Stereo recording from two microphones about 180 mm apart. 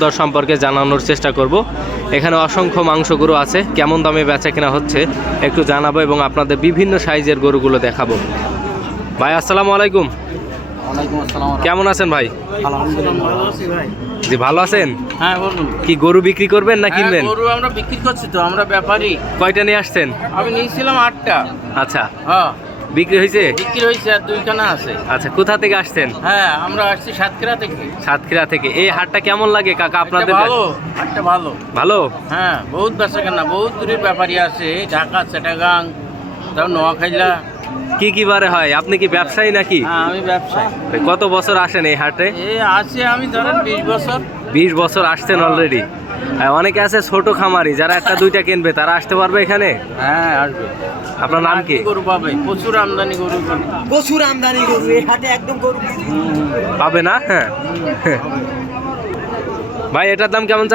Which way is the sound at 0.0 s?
Centre (ahead or behind).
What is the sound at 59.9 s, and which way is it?
Speech, 10° right (ahead or behind).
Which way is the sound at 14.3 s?
Centre (ahead or behind).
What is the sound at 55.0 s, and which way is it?
Speech, 45° right (ahead or behind).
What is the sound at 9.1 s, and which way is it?
Speech, centre (ahead or behind).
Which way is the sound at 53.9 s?
75° right (ahead or behind).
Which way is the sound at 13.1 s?
50° left (ahead or behind).